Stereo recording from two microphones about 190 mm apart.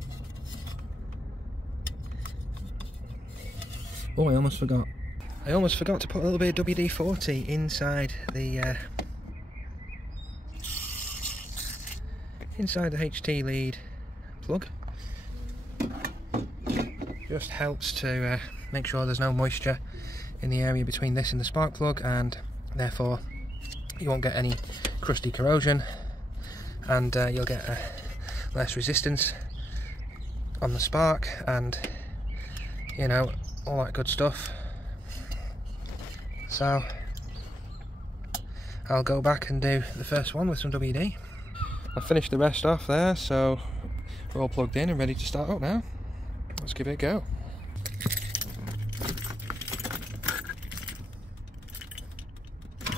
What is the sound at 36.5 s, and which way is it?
Speech, 15° left (ahead or behind).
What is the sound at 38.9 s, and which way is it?
Speech, 15° left (ahead or behind).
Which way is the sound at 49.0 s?
20° right (ahead or behind).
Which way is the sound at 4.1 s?
45° right (ahead or behind).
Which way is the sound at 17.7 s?
Centre (ahead or behind).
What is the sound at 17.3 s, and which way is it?
Speech, 10° right (ahead or behind).